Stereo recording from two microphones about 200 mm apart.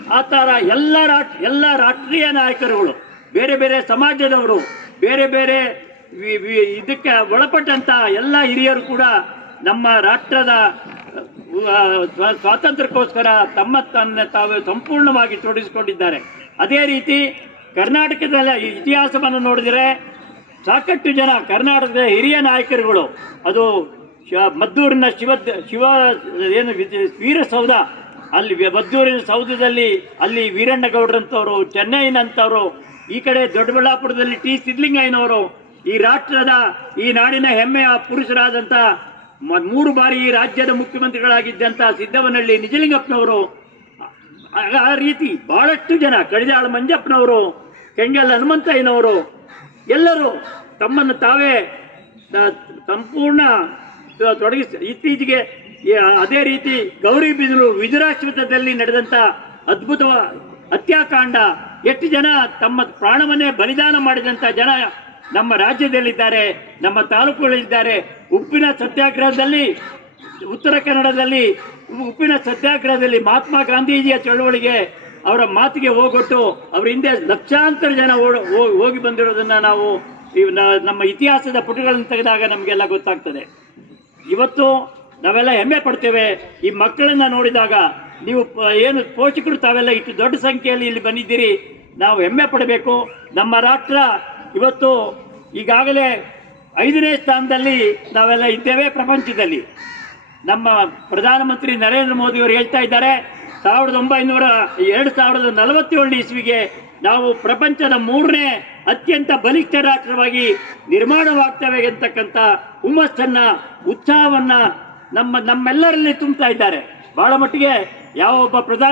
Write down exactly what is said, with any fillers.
ಆ ಥರ ಎಲ್ಲ ರಾಷ್ಟ್ರ ಎಲ್ಲ ರಾಷ್ಟ್ರೀಯ ನಾಯಕರುಗಳು, ಬೇರೆ ಬೇರೆ ಸಮಾಜದವರು, ಬೇರೆ ಬೇರೆ ಇದಕ್ಕೆ ಒಳಪಟ್ಟಂಥ ಎಲ್ಲ ಹಿರಿಯರು ಕೂಡ ನಮ್ಮ ರಾಷ್ಟ್ರದ ಸ್ವಾತಂತ್ರ್ಯಕ್ಕೋಸ್ಕರ ತಮ್ಮ ತನ್ನ ತಾವು ಸಂಪೂರ್ಣವಾಗಿ ತೊಡಗಿಸಿಕೊಂಡಿದ್ದಾರೆ. ಅದೇ ರೀತಿ ಕರ್ನಾಟಕದ ಇತಿಹಾಸವನ್ನು ನೋಡಿದರೆ ಸಾಕಷ್ಟು ಜನ ಕರ್ನಾಟಕದ ಹಿರಿಯ ನಾಯಕರುಗಳು, ಅದು ಮದ್ದೂರಿನ ಶಿವ ಶಿವ ಏನು ವೀರಸೌಧ, ಅಲ್ಲಿ ಮದ್ದೂರಿನ ಸೌಧದಲ್ಲಿ ಅಲ್ಲಿ ವೀರಣ್ಣಗೌಡರಂಥವರು, ಚೆನ್ನೈನಂಥವರು, ಈ ಕಡೆ ದೊಡ್ಡಬಳ್ಳಾಪುರದಲ್ಲಿ ಟಿ ಸಿದ್ಲಿಂಗಯ್ಯನವರು, ಈ ರಾಷ್ಟ್ರದ ಈ ನಾಡಿನ ಹೆಮ್ಮೆಯ ಪುರುಷರಾದಂಥ ಮೂರು ಬಾರಿ ಈ ರಾಜ್ಯದ ಮುಖ್ಯಮಂತ್ರಿಗಳಾಗಿದ್ದಂಥ ಸಿದ್ದವನಹಳ್ಳಿ ನಿಜಲಿಂಗಪ್ಪನವರು, ಆ ರೀತಿ ಬಹಳಷ್ಟು ಜನ, ಕಡಿದಾಳ ಮಂಜಪ್ಪನವರು, ಕೆಂಗಲ್ ಹನುಮಂತಯ್ಯನವರು, ಎಲ್ಲರೂ ತಮ್ಮನ್ನು ತಾವೇ ಸಂಪೂರ್ಣ ತೊಡಗಿಸಿ ಇತ್ತೀಚೆಗೆ ಅದೇ ರೀತಿ ಗೌರಿಬಿದನೂರು ವಿಜುರಾಶ್ವತ್ಥದಲ್ಲಿ ನಡೆದಂಥ ಅದ್ಭುತ ಹತ್ಯಾಕಾಂಡ, ಎಷ್ಟು ಜನ ತಮ್ಮ ಪ್ರಾಣವನ್ನೇ ಬಲಿದಾನ ಮಾಡಿದಂಥ ಜನ ನಮ್ಮ ರಾಜ್ಯದಲ್ಲಿದ್ದಾರೆ, ನಮ್ಮ ತಾಲೂಕುಗಳಿದ್ದಾರೆ. ಉಪ್ಪಿನ ಸತ್ಯಾಗ್ರಹದಲ್ಲಿ, ಉತ್ತರ ಕನ್ನಡದಲ್ಲಿ ಉಪ್ಪಿನ ಸತ್ಯಾಗ್ರಹದಲ್ಲಿ ಮಹಾತ್ಮ ಗಾಂಧೀಜಿಯ ಚಳವಳಿಗೆ ಅವರ ಮಾತಿಗೆ ಹೋಗೊಟ್ಟು ಅವರ ಹಿಂದೆ ಲಕ್ಷಾಂತರ ಜನ ಹೋಗಿ ಬಂದಿರೋದನ್ನು ನಾವು ನಮ್ಮ ಇತಿಹಾಸದ ಪುಟಗಳನ್ನು ತೆಗೆದಾಗ ನಮಗೆಲ್ಲ ಗೊತ್ತಾಗ್ತದೆ. ಇವತ್ತು ನಾವೆಲ್ಲ ಹೆಮ್ಮೆ ಪಡ್ತೇವೆ. ಈ ಮಕ್ಕಳನ್ನು ನೋಡಿದಾಗ ನೀವು ಏನು ಪೋಷಕರು ತಾವೆಲ್ಲ ಇಷ್ಟು ದೊಡ್ಡ ಸಂಖ್ಯೆಯಲ್ಲಿ ಇಲ್ಲಿ ಬಂದಿದ್ದೀರಿ, ನಾವು ಹೆಮ್ಮೆ ಪಡಬೇಕು. ನಮ್ಮ ರಾಷ್ಟ್ರ ಇವತ್ತು ಈಗಾಗಲೇ ಐದನೇ ಸ್ಥಾನದಲ್ಲಿ ನಾವೆಲ್ಲ ಇದ್ದೇವೆ ಪ್ರಪಂಚದಲ್ಲಿ. ನಮ್ಮ ಪ್ರಧಾನಮಂತ್ರಿ ನರೇಂದ್ರ ಮೋದಿಯವರು ಹೇಳ್ತಾ ಇದ್ದಾರೆ, ಸಾವಿರದ ಒಂಬೈನೂರ ಎರಡು ಸಾವಿರದ ನಲವತ್ತೇಳನೇ ಇಸ್ವಿಗೆ ನಾವು ಪ್ರಪಂಚದ ಮೂರನೇ ಅತ್ಯಂತ ಬಲಿಷ್ಠ ರಾಷ್ಟ್ರವಾಗಿ ನಿರ್ಮಾಣವಾಗ್ತೇವೆ ಅಂತಕ್ಕಂಥ ಹುಮ್ಮಸ್ಸನ್ನು, ಉತ್ಸಾಹವನ್ನು ನಮ್ಮ ನಮ್ಮೆಲ್ಲರಲ್ಲಿ ತುಂಬ್ತಾ ಇದ್ದಾರೆ. ಬಹಳ ಮಟ್ಟಿಗೆ ಯಾವ ಒಬ್ಬ ಪ್ರಧಾನ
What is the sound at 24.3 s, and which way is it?
A man's voice, 35° left (ahead or behind).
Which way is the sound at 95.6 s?
40° left (ahead or behind).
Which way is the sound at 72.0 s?
40° left (ahead or behind).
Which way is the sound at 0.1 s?
45° left (ahead or behind).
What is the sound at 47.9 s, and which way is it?
A man's voice, 50° left (ahead or behind).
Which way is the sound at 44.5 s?
45° left (ahead or behind).